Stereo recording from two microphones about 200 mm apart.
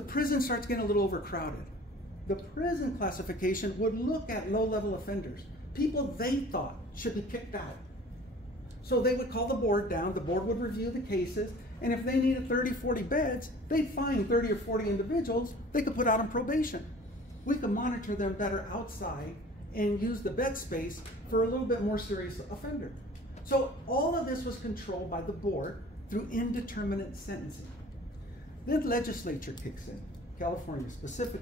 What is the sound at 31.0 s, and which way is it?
Speech, 40° left (ahead or behind).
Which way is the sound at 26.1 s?
40° left (ahead or behind).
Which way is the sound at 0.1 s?
45° left (ahead or behind).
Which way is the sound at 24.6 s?
45° left (ahead or behind).